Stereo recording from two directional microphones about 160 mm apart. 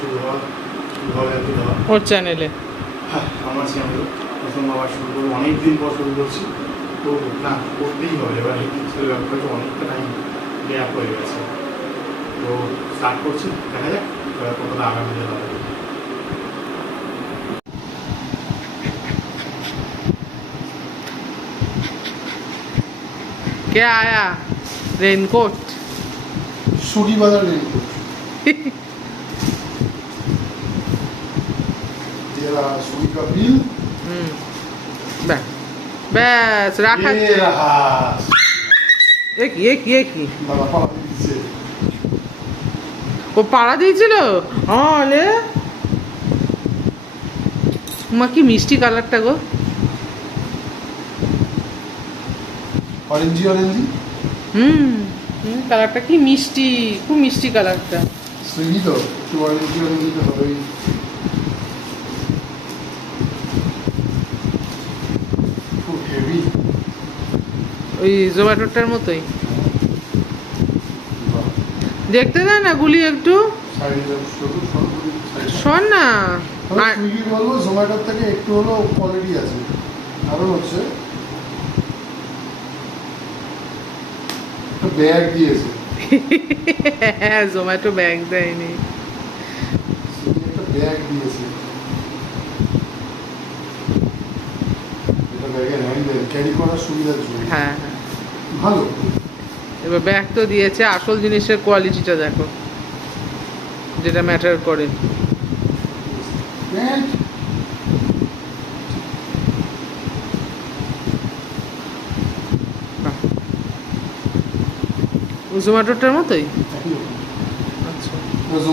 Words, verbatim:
ওর চ্যানেলে, হ্যাঁ আমার চ্যানেলে প্রথম আবার শুরু করবো, অনেকদিন পর শুরু করছি। তো না করতেই হবে, এবার ব্যাপারটা অনেকটা টাইম গ্যাপ হয়ে গেছে। তো স্টার্ট করছি, দেখা যাক কতটা আগামী যেতে হবে। क्या आया? रेनकोट, सूरी वाला रेनकोट। तेरा सूरी का बिल। हम्म बस बस रखा। ये रहा एक एक एक ही बाबा पाला दीजिए। वो पाला दीजिए हाँ ले माँ की मिष्टी कालरটা গো, অরেঞ্জি অরেঞ্জি। হুম হুম কালারটা কি মিষ্টি, খুব মিষ্টি কালারটা। সুইনি তো একটু অরেঞ্জি অরেঞ্জি তো হবেই। খুব হেভি, ওই জোম্যাটোটার মতোই। দেখতে দেয় না গুলি একটু শোন না। সুইগি বলবো জোম্যাটোর থেকে একটু হলো কোয়ালিটি আছে, কারণ হচ্ছে ব্যাগ দিয়েছে। হ্যাঁ জোম্যাটো ব্যাগ দেয়নি, একটা ব্যাগ দিয়েছে। এটা ব্যাগের হ্যান্ডেল ক্যারি করার সুবিধার জন্য। হ্যাঁ হ্যাঁ ভালো। এবার ব্যাগ তো দিয়েছে, আসল জিনিসের কোয়ালিটিটা দেখো, যেটা ম্যাটার করে। জোম্যাটোটার মতোই।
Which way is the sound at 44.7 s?
20° left (ahead or behind).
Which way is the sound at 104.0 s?
Centre (ahead or behind).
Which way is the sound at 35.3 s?
Centre (ahead or behind).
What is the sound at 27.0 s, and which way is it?
A woman's voice, centre (ahead or behind).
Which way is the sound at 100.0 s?
Centre (ahead or behind).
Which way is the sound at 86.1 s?
Centre (ahead or behind).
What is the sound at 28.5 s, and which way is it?
A woman's voice, centre (ahead or behind).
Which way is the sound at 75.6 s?
Centre (ahead or behind).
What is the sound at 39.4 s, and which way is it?
Speech, 15° left (ahead or behind).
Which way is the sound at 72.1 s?
5° left (ahead or behind).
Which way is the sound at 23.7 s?
Centre (ahead or behind).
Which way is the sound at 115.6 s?
5° left (ahead or behind).